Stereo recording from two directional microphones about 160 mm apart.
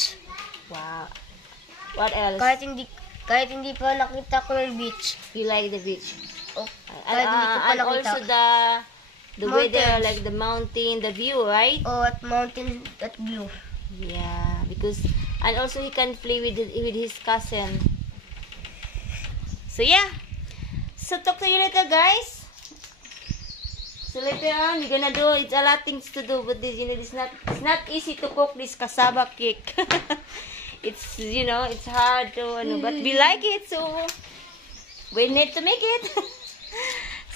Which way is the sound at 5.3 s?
20° left (ahead or behind).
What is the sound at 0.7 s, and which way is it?
Speech, 25° left (ahead or behind).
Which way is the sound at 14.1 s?
25° left (ahead or behind).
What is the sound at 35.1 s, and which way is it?
Speech, 15° left (ahead or behind).